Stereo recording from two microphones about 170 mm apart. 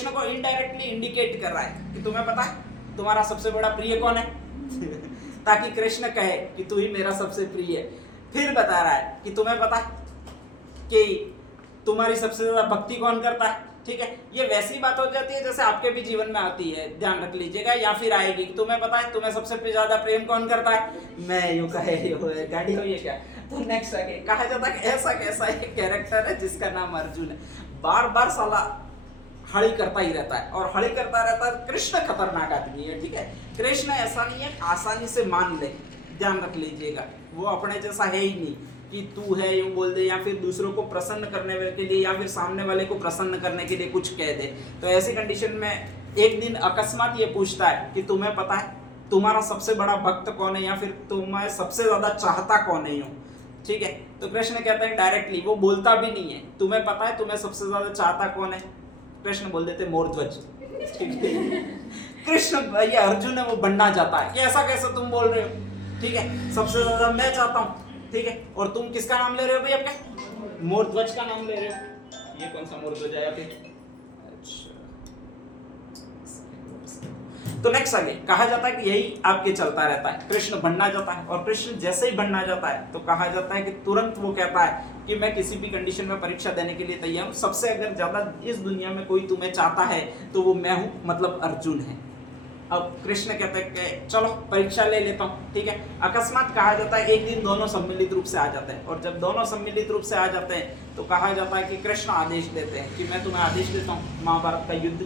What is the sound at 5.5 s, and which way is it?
A man's voice, 20° left (ahead or behind).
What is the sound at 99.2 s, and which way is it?
Speech, 20° left (ahead or behind).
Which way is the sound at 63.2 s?
25° left (ahead or behind).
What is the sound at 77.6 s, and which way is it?
Speech, 20° left (ahead or behind).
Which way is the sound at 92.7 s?
20° left (ahead or behind).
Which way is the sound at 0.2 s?
25° left (ahead or behind).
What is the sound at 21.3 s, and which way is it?
A woman's voice, 20° left (ahead or behind).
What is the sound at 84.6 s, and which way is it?
A man's voice, 20° left (ahead or behind).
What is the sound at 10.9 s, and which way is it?
A man's voice, 25° left (ahead or behind).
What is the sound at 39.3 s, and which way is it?
Speech, 25° left (ahead or behind).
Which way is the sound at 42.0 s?
15° left (ahead or behind).